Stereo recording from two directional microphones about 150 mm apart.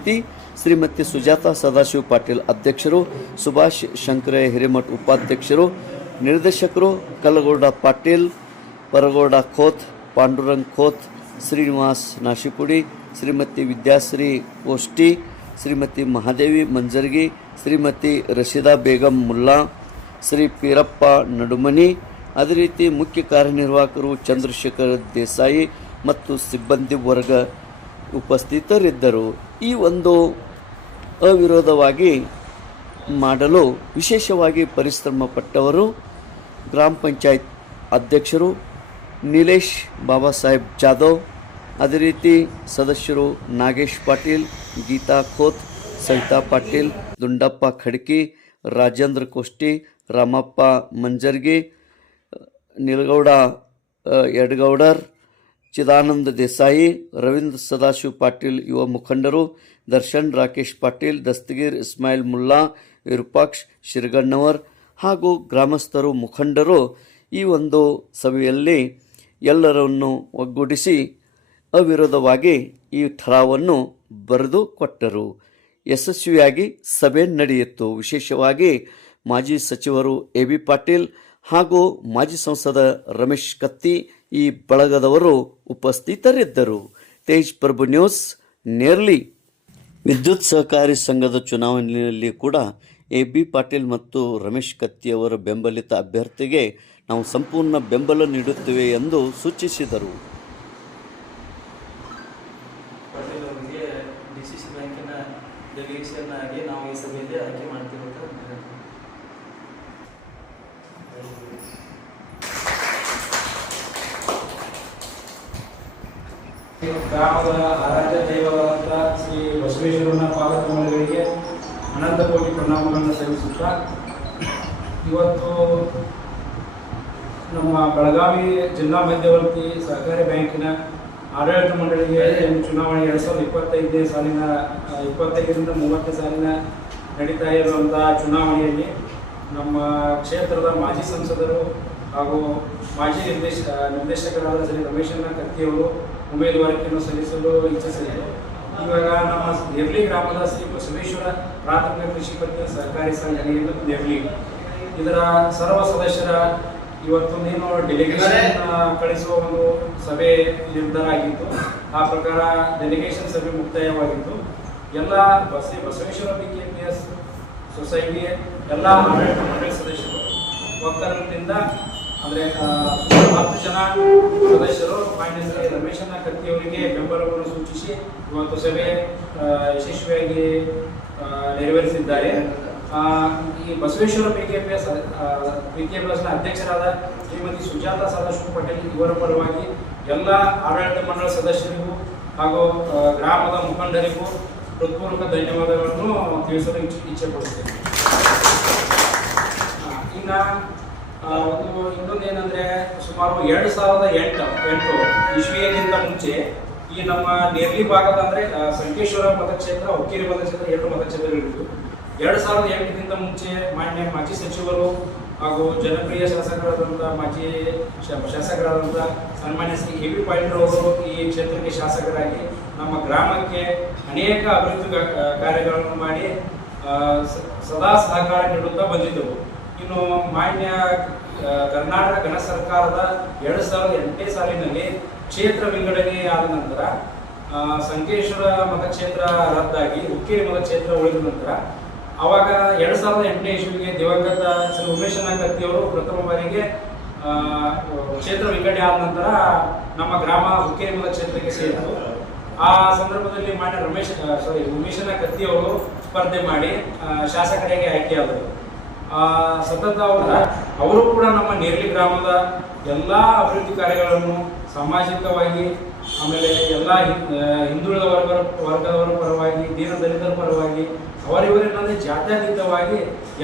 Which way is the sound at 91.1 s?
40° left (ahead or behind).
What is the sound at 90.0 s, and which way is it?
Speech, 40° left (ahead or behind).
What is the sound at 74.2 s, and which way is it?
A man's voice, 60° left (ahead or behind).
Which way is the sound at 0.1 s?
50° left (ahead or behind).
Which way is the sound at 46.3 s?
65° left (ahead or behind).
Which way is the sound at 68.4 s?
55° left (ahead or behind).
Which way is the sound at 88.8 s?
55° left (ahead or behind).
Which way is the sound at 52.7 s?
60° left (ahead or behind).